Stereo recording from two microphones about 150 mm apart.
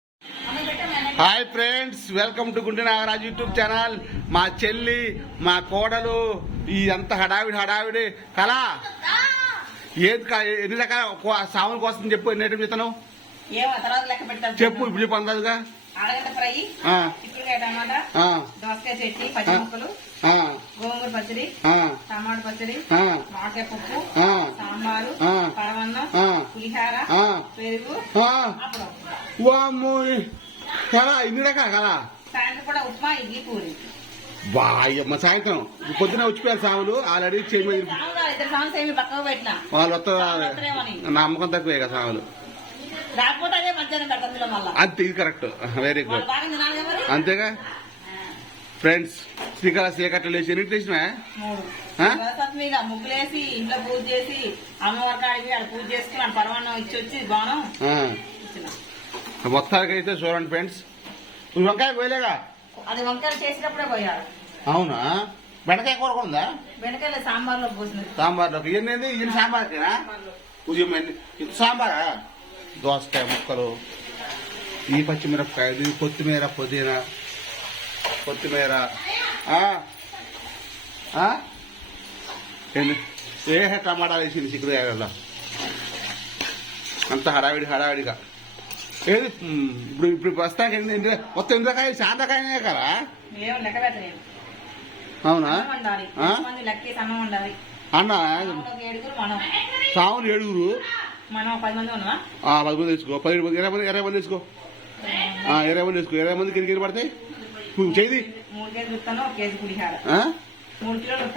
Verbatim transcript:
Hi friends, welcome to Gunti Nagaraj YouTube channel. మా చెల్లి, మా కోడలు, ఈ అంత హడావిడి హడావిడి కళ ఏది ఎన్ని రకాల సాముల కోసం చెప్పు. ఎన్ని ఐటమ్ చెప్తాను చెప్పు, ఇప్పుడు చెప్పు అందాజుగా. ఆలుగడ్డ ఫ్రై, చిక్కుడుకాయ టమాటా, దోసకాయ చట్నీ, పచ్చి ముక్కలు, గోంగూర పచ్చడి, టమాటా పచ్చడి, మామిడికాయ పప్పు, సాంబారు, పరవన్నం, పులిహార, పెరుగు, కదా ఇన్ని రకాల కదా. సాయంత్రం కూడా ఉప్మా, ఇడ్లీ, పూరి. బాయమ్మ సాయంత్రం పొద్దున వచ్చిపోయారు సాములు. ఆల్రెడీ వాళ్ళు వస్తా నా అమ్మకం తక్కువే కదా సాములు. అంతే, ఇది కరెక్ట్. వెరీ గుడ్, అంతేగా ఫ్రెండ్స్. శ్రీకాళ శ్రీకట్టలు వేసి ఎన్ని వేసినా ముగ్గులేసి ఇంట్లో పూజ చేసి అమ్మవారికి పూజ చేసుకుని పరమాన్నం ఇచ్చి వచ్చి బాణం మొత్తానికి అయితే చూడండి ఫ్రెండ్స్. వంకాయ పోయలేగా, అది వంకాయలు చేసినప్పుడే పోయారు. అవునా? బెండకాయ కూర ఉందా? బెండకాయ సాంబార్లో పోసిన సాంబార్లోకి ఇవన్నీ ఇవన్నీ సాంబార్కేనా? ఉదయం ఇంత సాంబారా? దోసకాయ ముక్కలు, ఈ పచ్చిమిరపకాయలు, ఈ కొత్తిమీర, పుదీనా, కొత్తిమీర, ఏ టమాటాలు వేసింది చిక్కుడుకాయలో. అంత హడావిడి హడావిడిగా ఏది ఇప్పుడు ఇప్పుడు ప్రస్తుతానికి మొత్తం ఎందుకాయ శాంతకాయనే కదా. అవునా? అన్న సాములు ఏడుగురు, పది మంది తీసుకో, పది మంది ఇరవై మంది ఇరవై మంది తీసుకో, ఇరవై మంది తీసుకో. ఇరవై మందికి ఎన్ని పడతాయి చేయి?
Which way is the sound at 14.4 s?
10° right (ahead or behind).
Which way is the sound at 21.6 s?
35° right (ahead or behind).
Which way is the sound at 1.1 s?
Centre (ahead or behind).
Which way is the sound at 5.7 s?
10° left (ahead or behind).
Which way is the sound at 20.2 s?
40° right (ahead or behind).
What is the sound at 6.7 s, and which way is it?
Speech, centre (ahead or behind).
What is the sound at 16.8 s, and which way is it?
A man's voice, 15° right (ahead or behind).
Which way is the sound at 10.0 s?
Centre (ahead or behind).